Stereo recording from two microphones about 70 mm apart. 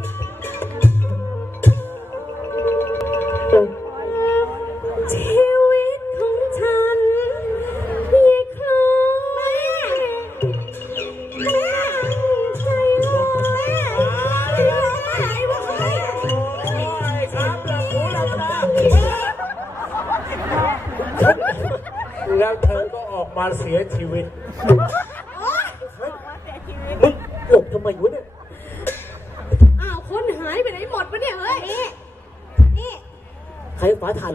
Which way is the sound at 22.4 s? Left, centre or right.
Left.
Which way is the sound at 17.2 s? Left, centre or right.
Left.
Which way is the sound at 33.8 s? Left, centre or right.
Left.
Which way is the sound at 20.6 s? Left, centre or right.
Left.